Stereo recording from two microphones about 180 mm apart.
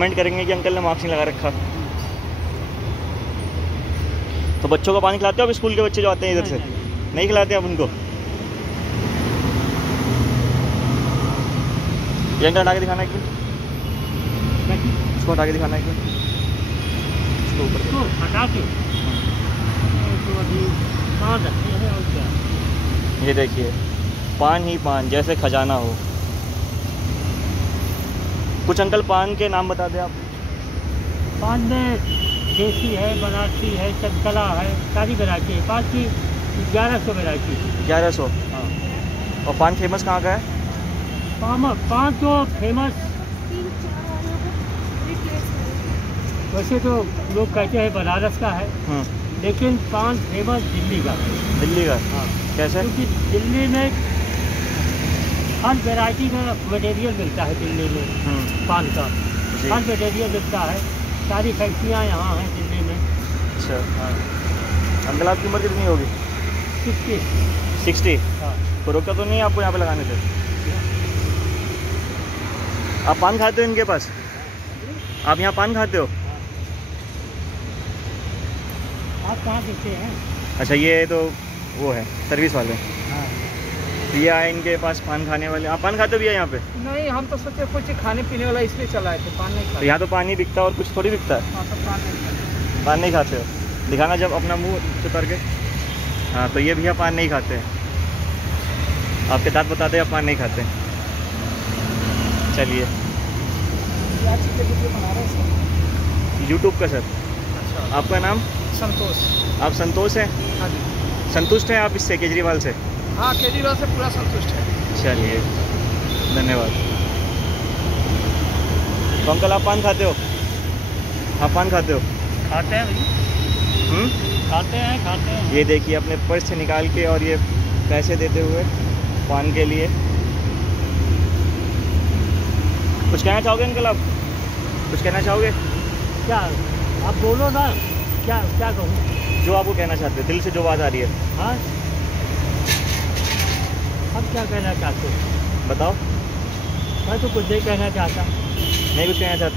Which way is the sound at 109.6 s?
5° left (ahead or behind).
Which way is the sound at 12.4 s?
5° left (ahead or behind).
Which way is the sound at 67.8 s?
10° left (ahead or behind).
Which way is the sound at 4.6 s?
5° left (ahead or behind).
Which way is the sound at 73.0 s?
20° left (ahead or behind).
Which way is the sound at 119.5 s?
5° right (ahead or behind).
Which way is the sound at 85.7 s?
5° left (ahead or behind).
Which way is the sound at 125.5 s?
10° right (ahead or behind).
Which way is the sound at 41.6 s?
5° left (ahead or behind).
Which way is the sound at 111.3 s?
5° left (ahead or behind).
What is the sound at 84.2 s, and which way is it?
Speech, 15° left (ahead or behind).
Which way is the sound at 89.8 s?
10° left (ahead or behind).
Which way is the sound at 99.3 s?
5° left (ahead or behind).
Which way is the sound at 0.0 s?
Centre (ahead or behind).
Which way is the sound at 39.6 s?
Centre (ahead or behind).